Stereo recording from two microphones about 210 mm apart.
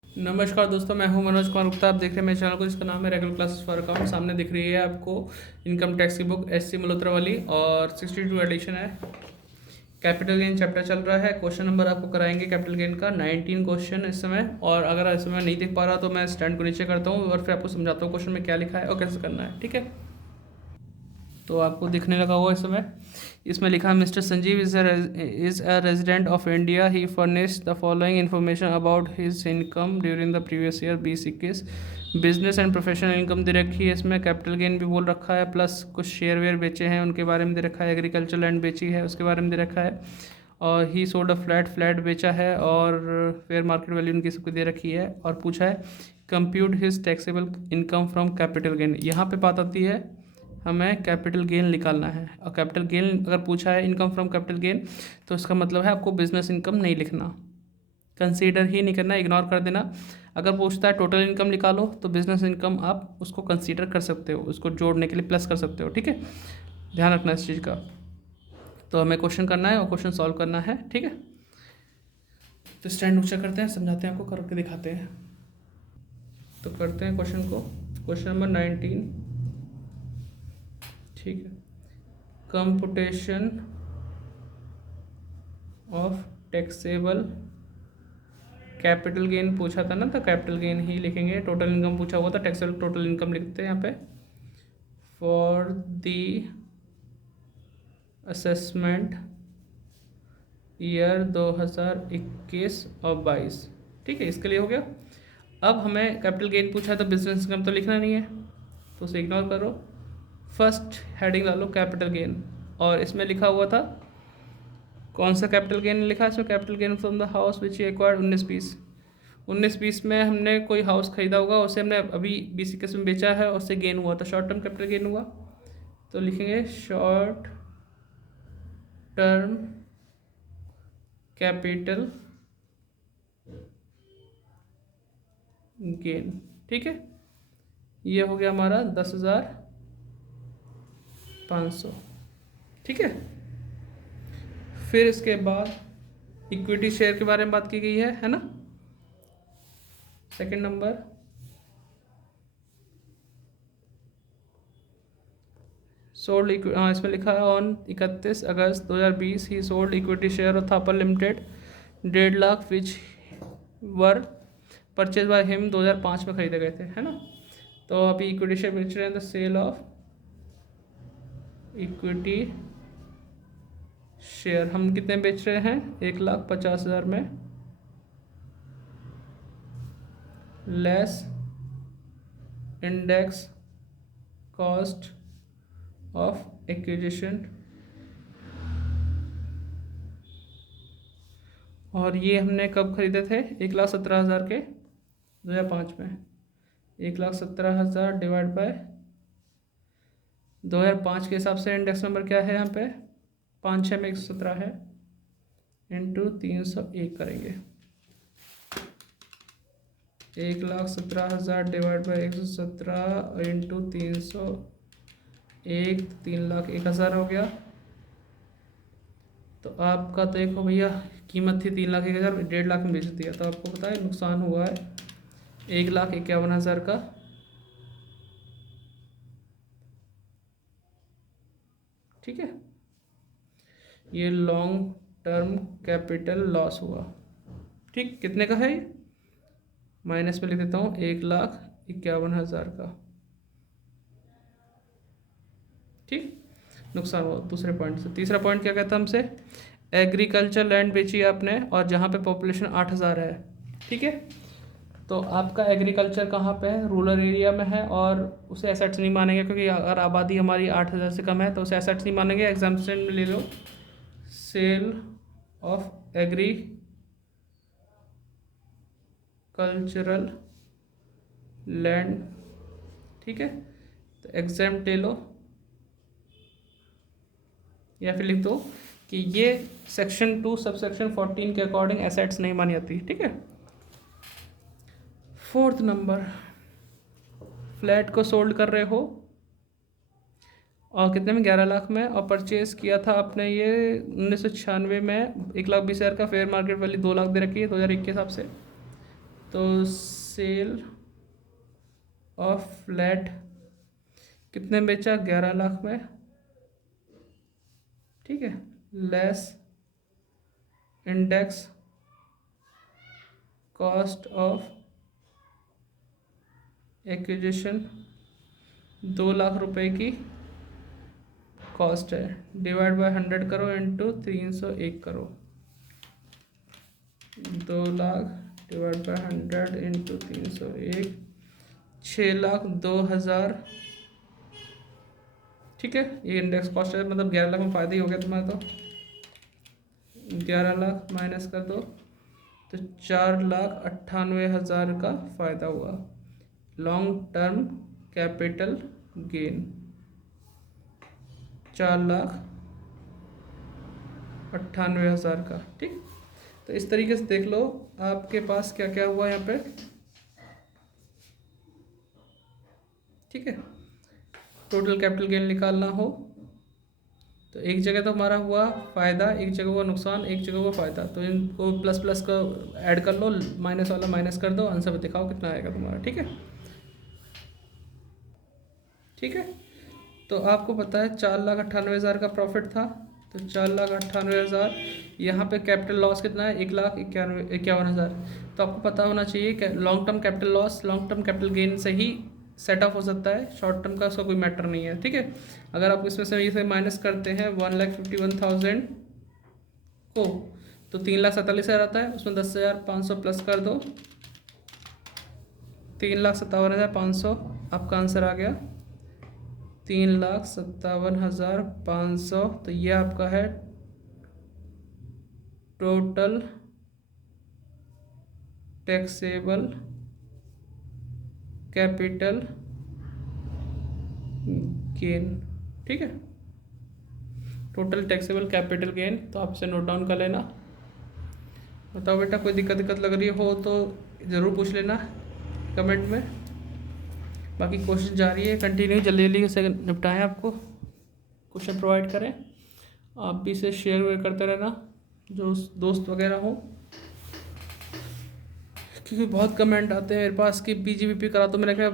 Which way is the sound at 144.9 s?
45° right (ahead or behind).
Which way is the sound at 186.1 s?
55° right (ahead or behind).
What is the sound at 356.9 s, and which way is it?
Speech, 50° right (ahead or behind).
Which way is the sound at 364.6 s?
55° right (ahead or behind).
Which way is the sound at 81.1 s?
55° right (ahead or behind).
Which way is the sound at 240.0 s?
55° right (ahead or behind).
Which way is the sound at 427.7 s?
55° right (ahead or behind).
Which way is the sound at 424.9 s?
55° right (ahead or behind).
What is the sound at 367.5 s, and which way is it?
Speech, 55° right (ahead or behind).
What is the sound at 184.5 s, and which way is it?
Speech, 55° right (ahead or behind).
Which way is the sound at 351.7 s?
55° right (ahead or behind).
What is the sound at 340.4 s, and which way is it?
Speech, 55° right (ahead or behind).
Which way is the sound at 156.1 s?
55° right (ahead or behind).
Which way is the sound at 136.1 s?
60° right (ahead or behind).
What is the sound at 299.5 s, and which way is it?
Speech, 55° right (ahead or behind).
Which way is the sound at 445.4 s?
45° right (ahead or behind).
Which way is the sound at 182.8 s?
55° right (ahead or behind).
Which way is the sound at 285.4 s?
55° right (ahead or behind).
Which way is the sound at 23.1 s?
50° right (ahead or behind).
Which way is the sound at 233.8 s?
60° right (ahead or behind).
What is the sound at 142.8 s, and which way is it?
Speech, 45° right (ahead or behind).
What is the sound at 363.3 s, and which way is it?
Speech, 50° right (ahead or behind).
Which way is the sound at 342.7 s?
55° right (ahead or behind).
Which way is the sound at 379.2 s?
55° right (ahead or behind).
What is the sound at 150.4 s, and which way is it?
A man's voice, 55° right (ahead or behind).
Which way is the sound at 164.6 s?
50° right (ahead or behind).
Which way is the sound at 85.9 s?
55° right (ahead or behind).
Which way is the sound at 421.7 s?
55° right (ahead or behind).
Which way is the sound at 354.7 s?
55° right (ahead or behind).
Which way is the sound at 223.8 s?
55° right (ahead or behind).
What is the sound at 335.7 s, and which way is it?
Speech, 55° right (ahead or behind).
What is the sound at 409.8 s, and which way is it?
Speech, 55° right (ahead or behind).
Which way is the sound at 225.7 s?
55° right (ahead or behind).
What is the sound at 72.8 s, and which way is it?
Speech, 45° right (ahead or behind).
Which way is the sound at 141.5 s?
55° right (ahead or behind).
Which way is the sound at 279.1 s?
45° right (ahead or behind).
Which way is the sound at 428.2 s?
45° right (ahead or behind).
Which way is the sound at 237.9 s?
50° right (ahead or behind).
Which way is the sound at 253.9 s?
30° right (ahead or behind).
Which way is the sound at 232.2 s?
55° right (ahead or behind).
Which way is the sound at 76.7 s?
55° right (ahead or behind).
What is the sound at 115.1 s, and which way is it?
Speech, 45° right (ahead or behind).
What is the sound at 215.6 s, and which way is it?
Speech, 55° right (ahead or behind).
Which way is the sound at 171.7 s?
55° right (ahead or behind).